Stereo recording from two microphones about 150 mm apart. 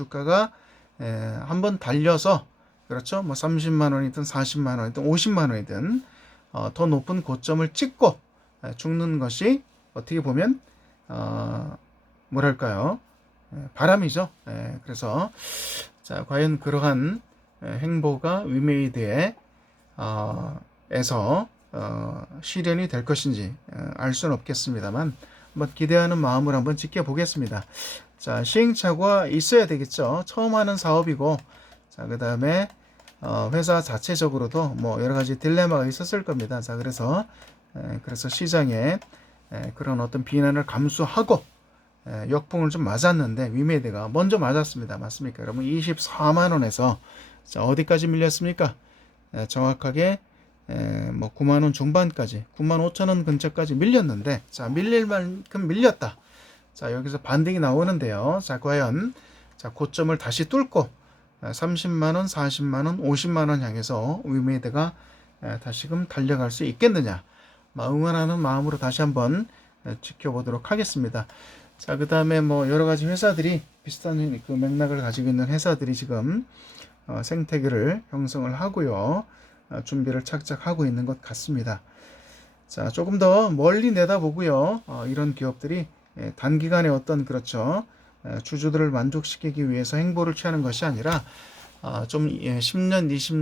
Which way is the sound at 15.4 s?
10° right (ahead or behind).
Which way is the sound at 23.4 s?
5° right (ahead or behind).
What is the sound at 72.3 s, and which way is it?
Speech, 5° left (ahead or behind).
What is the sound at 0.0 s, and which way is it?
Speech, 5° left (ahead or behind).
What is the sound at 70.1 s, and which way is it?
Speech, 10° left (ahead or behind).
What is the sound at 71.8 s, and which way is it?
Speech, 10° right (ahead or behind).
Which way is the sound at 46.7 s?
45° left (ahead or behind).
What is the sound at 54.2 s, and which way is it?
Speech, 5° left (ahead or behind).